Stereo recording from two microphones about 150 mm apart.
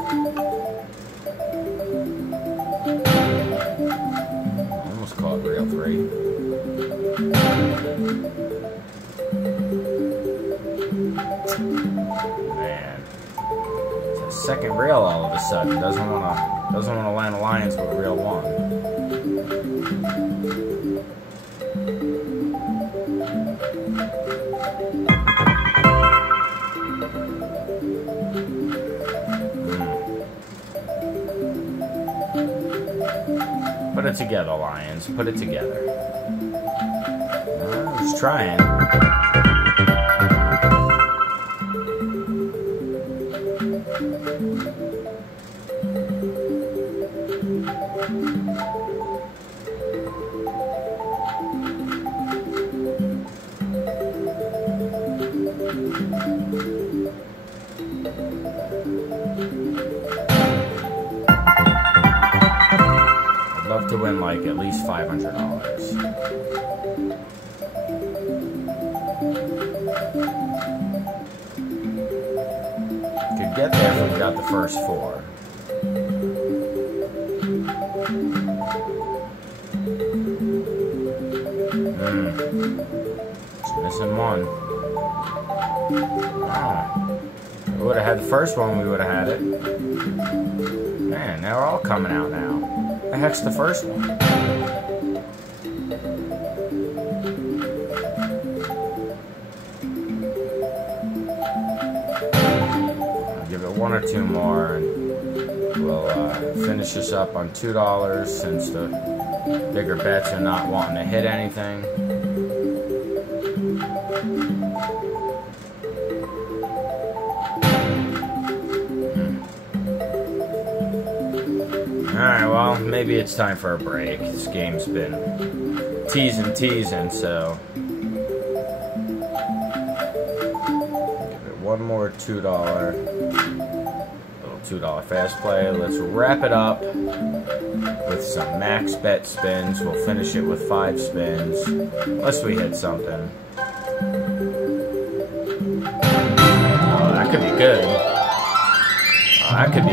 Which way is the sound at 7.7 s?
20° left (ahead or behind).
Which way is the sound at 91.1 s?
15° right (ahead or behind).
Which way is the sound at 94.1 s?
40° right (ahead or behind).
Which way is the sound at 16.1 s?
20° right (ahead or behind).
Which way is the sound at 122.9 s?
10° right (ahead or behind).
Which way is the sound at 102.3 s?
40° right (ahead or behind).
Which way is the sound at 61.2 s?
20° left (ahead or behind).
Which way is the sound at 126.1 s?
15° right (ahead or behind).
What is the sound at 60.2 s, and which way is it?
Music, 40° right (ahead or behind).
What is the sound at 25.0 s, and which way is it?
Music, 20° left (ahead or behind).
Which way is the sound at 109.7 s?
15° right (ahead or behind).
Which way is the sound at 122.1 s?
20° right (ahead or behind).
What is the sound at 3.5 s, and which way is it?
Music, 20° left (ahead or behind).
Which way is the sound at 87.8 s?
10° right (ahead or behind).